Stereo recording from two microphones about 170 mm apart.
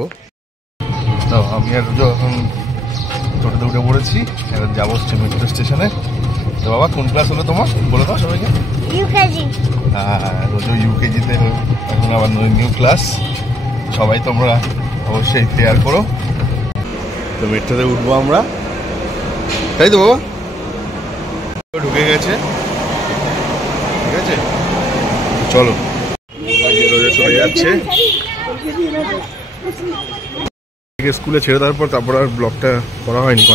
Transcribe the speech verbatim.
তো আমি আর যখন টোটোতে উঠে পড়েছি, এবার যাবো মেট্রো স্টেশনে। তো বাবা কোন ক্লাস হলো তোমার বলে দাও সবাইকে? ইউকেজি। হ্যাঁ, রোজও ইউকেজিতে এখন আবার নিউ ক্লাস। সবাই তোমরা অবশ্যই শেয়ার করো। তো মেট্রোতে উঠবো আমরা, তাই তো বাবা? ঢুকে গেছে, ঠিক আছে, চলো চলে যাচ্ছে। স্কুলে ছেড়ে দেওয়ার পর তারপর আর ব্লগটা করা হয়নি।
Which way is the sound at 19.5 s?
Centre (ahead or behind).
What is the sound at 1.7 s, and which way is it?
A man's voice, 20° left (ahead or behind).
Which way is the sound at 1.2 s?
Centre (ahead or behind).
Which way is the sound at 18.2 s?
20° right (ahead or behind).